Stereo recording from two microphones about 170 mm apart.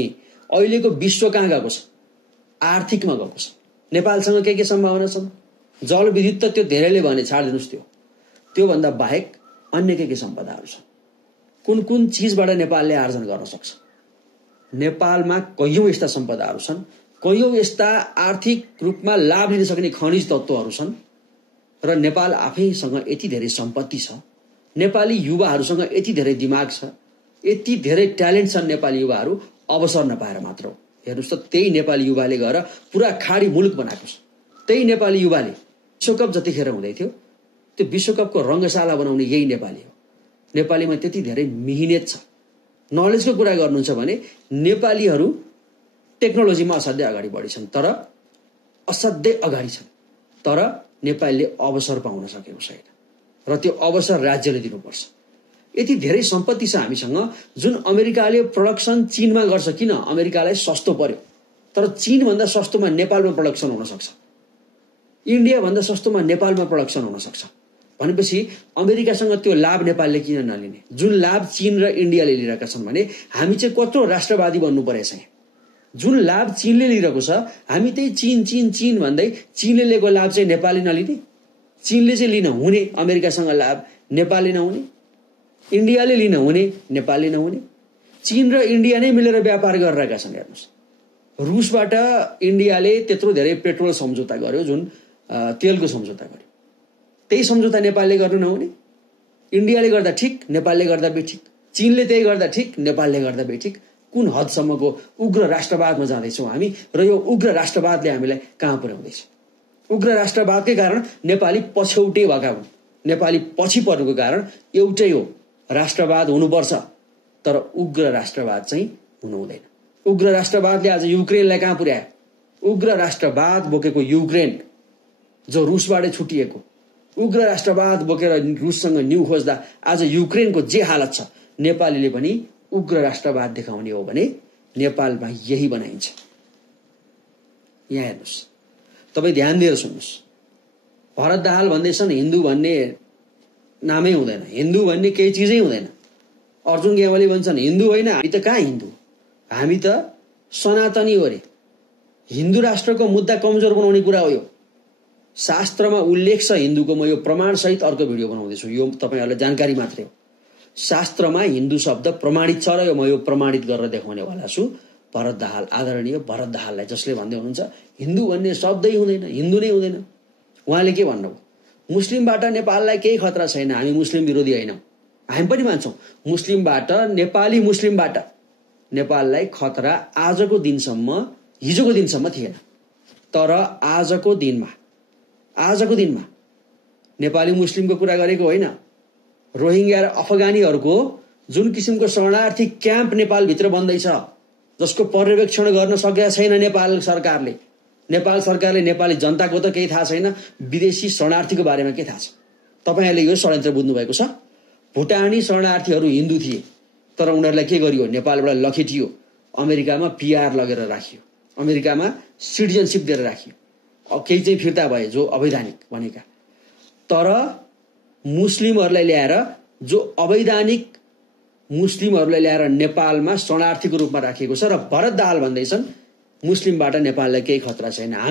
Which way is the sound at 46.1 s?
55° right (ahead or behind).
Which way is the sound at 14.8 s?
65° right (ahead or behind).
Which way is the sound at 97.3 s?
60° right (ahead or behind).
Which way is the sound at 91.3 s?
60° right (ahead or behind).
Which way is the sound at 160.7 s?
60° right (ahead or behind).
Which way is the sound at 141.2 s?
65° right (ahead or behind).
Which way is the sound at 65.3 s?
60° right (ahead or behind).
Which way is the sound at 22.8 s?
60° right (ahead or behind).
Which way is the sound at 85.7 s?
55° right (ahead or behind).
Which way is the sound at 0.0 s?
55° right (ahead or behind).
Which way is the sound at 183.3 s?
60° right (ahead or behind).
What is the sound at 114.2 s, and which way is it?
Speech, 55° right (ahead or behind).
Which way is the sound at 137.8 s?
60° right (ahead or behind).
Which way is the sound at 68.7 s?
60° right (ahead or behind).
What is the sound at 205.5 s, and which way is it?
A man's voice, 55° right (ahead or behind).